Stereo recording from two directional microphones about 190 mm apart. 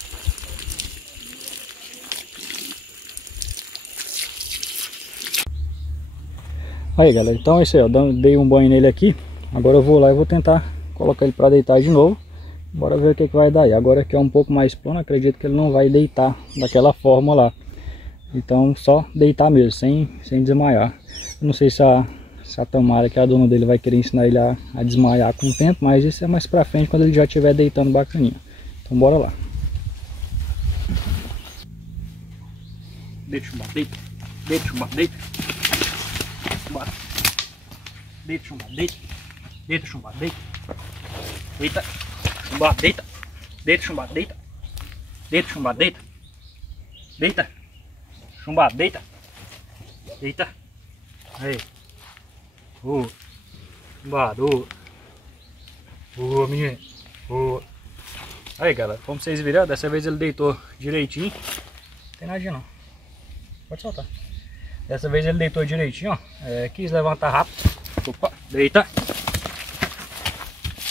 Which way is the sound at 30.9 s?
20° left (ahead or behind).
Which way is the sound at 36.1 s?
5° left (ahead or behind).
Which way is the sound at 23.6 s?
30° left (ahead or behind).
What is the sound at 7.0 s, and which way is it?
Speech, 20° left (ahead or behind).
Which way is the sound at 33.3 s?
Centre (ahead or behind).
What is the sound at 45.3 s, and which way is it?
Speech, centre (ahead or behind).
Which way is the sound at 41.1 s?
5° left (ahead or behind).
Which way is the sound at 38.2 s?
Centre (ahead or behind).